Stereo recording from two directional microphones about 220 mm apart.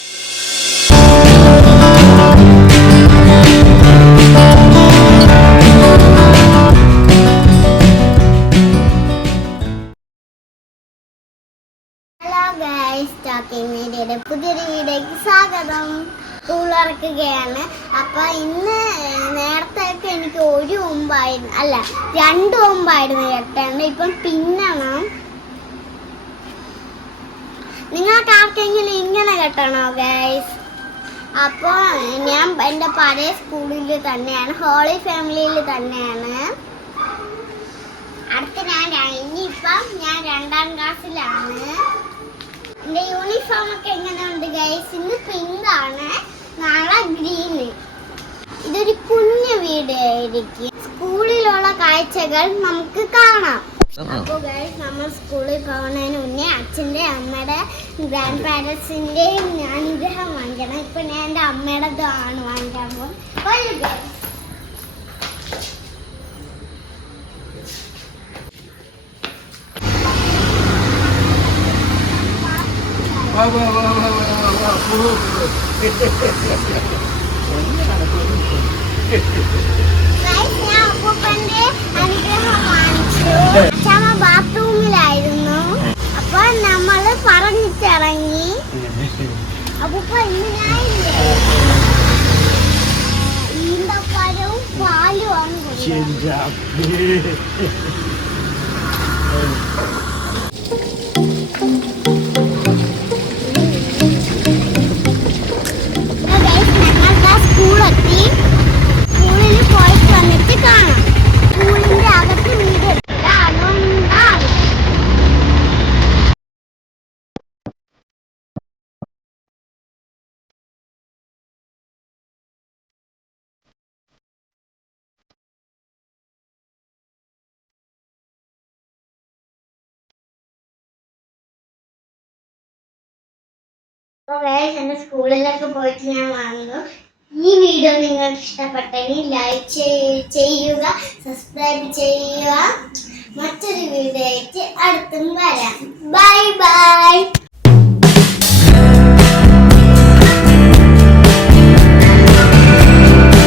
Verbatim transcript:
വീഡിയോയുടെ പുതിയൊരു വീഡിയോയ്ക്ക് സ്വാഗതം. സ്കൂളിറക്കുകയാണ്. അപ്പോൾ ഇന്ന് നേരത്തെയൊക്കെ എനിക്ക് ഒരു മുമ്പായിരുന്നു അല്ല രണ്ട് മുമ്പായിരുന്നു കെട്ടേണ്ടത്. ഇപ്പം പിന്നണം. നിങ്ങൾക്ക് ആർക്കെങ്കിലും ഇങ്ങനെ കെട്ടണോ ഗൈസ്? അപ്പോൾ ഞാൻ എൻ്റെ പഴയ സ്കൂളിൽ തന്നെയാണ്, ഹോളി ഫാമിലിയിൽ തന്നെയാണ്. അടുത്ത ഞാൻ ഇനിയിപ്പം ഞാൻ രണ്ടാം ക്ലാസ്സിലാണ്. എൻ്റെ യൂണിഫോം ഒക്കെ എങ്ങനെയുണ്ട് ഗൈസ്? ഇന്ന് പിങ്ക് ആണ്, നാളെ ഗ്രീന്. ഇതൊരു കുഞ്ഞു വീഡിയോ ആയിരിക്കും. സ്കൂളിലുള്ള കാഴ്ചകൾ നമുക്ക് കാണാം. അപ്പോൾ ഗൈസ്, നമ്മൾ സ്കൂളിൽ പോകുന്നതിന് മുന്നേ അച്ഛൻ്റെ അമ്മയുടെ ഗ്രാൻഡ് പാരൻസിൻ്റെയും അനുഗ്രഹം വാങ്ങിക്കണം. ഇപ്പം ഞാൻ എൻ്റെ അമ്മയുടെ ആണ് വാങ്ങിക്കാൻ പോകും. ബാത്റൂമിലായിരുന്നു. അപ്പൊ നമ്മള് പറഞ്ഞിട്ടിറങ്ങി. അപ്പൊ ഇന്ന് ഞാനില്ലേ ഈന്തപ്പഴവും പാലുമാണ് കുടിക്കുന്നത്. സ്കൂളെത്തി. സ്കൂളിൽ പോയിട്ട് വന്നിട്ട് കാണാം. സ്കൂളിന്റെ അകത്ത് വീട് അതുകൊണ്ടാണ്. എന്റെ സ്കൂളിലൊക്കെ പോയിട്ട് ഞാൻ വന്നു. ഈ വീഡിയോ നിങ്ങൾക്ക് ഇഷ്ടപ്പെട്ടെങ്കിൽ ലൈക്ക് ചെയ്യുക, സബ്സ്ക്രൈബ് ചെയ്യുക. മറ്റൊരു വീഡിയോ ആയിട്ട് അടുത്തും വരാം. Bye bye.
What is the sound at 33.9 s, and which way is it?
A child's voice, 20° left (ahead or behind).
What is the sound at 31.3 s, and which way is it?
A child's voice, 20° left (ahead or behind).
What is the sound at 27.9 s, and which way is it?
A child's voice, 25° left (ahead or behind).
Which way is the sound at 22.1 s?
20° left (ahead or behind).